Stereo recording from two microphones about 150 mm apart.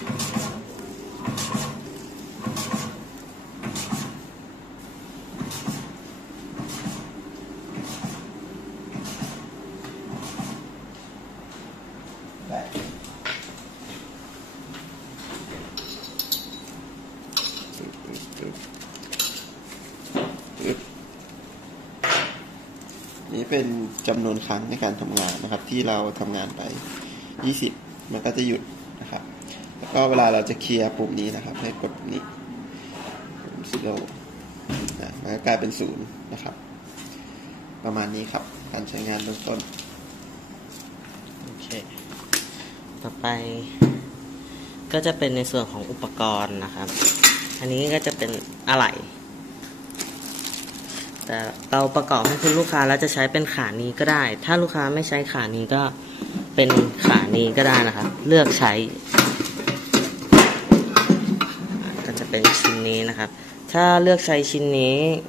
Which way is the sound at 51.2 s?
10° right (ahead or behind).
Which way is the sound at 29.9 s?
75° right (ahead or behind).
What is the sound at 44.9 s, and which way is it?
Speech, 5° right (ahead or behind).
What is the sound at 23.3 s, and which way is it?
Speech, 75° right (ahead or behind).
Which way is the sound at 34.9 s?
70° right (ahead or behind).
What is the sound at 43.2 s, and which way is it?
Speech, 15° right (ahead or behind).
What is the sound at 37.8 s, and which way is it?
Speech, 60° right (ahead or behind).